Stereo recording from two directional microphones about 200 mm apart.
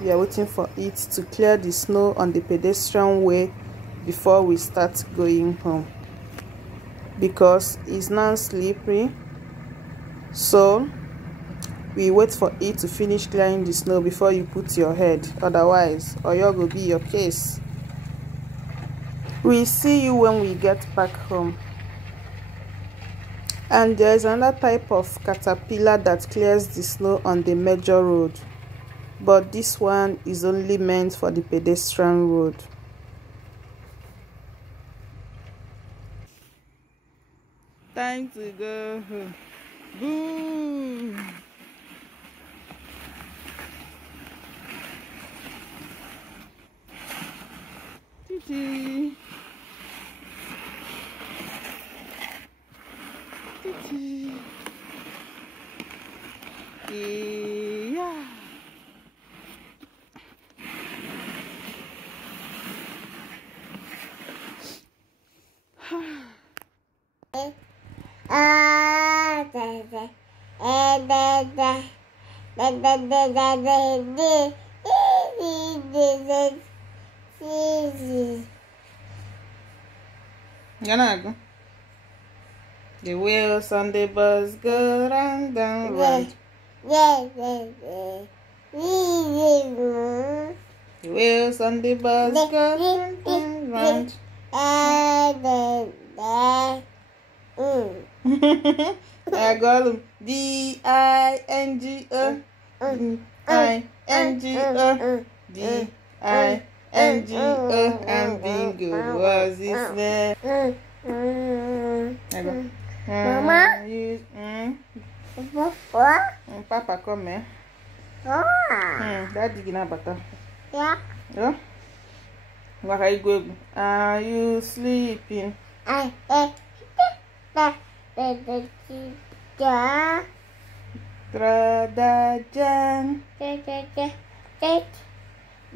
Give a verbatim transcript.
We are waiting for it to clear the snow on the pedestrian way before we start going home, because it's now slippery. So we wait for it to finish clearing the snow before you put your head, otherwise oyo go be your case. We see you when we get back home. And there is another type of caterpillar that clears the snow on the major road, but this one is only meant for the pedestrian road. Time to go home. Boom! Titi! Titi! Yeah! Ah, da da, eh da da, da da da da da da, Ganago. The wheels on the bus go round and round. Yeah, yeah, yeah. The wheels on the bus go round and round. Ah, da da. Mm. I got them. D I N G O. D I N G O. D I N G O. And bingo was his name. I go. Mama? You, mm. Papa? Mm, Papa, come here. Ah. Mm, Daddy, gina bata. Yeah. Yeah? What are you going? Are you sleeping? I, I. Tradajan. Tradajan.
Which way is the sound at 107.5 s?
15° right (ahead or behind).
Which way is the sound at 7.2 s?
20° right (ahead or behind).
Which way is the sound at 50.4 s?
5° left (ahead or behind).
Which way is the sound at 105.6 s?
15° right (ahead or behind).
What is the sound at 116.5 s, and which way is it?
Speech, 10° right (ahead or behind).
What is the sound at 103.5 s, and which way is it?
Speech, 15° right (ahead or behind).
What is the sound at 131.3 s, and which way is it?
Speech, 10° right (ahead or behind).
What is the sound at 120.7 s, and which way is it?
A child's voice, 5° left (ahead or behind).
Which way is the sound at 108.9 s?
Centre (ahead or behind).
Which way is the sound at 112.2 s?
10° right (ahead or behind).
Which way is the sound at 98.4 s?
15° right (ahead or behind).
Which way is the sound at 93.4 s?
15° right (ahead or behind).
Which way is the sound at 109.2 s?
15° right (ahead or behind).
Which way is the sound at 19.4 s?
15° right (ahead or behind).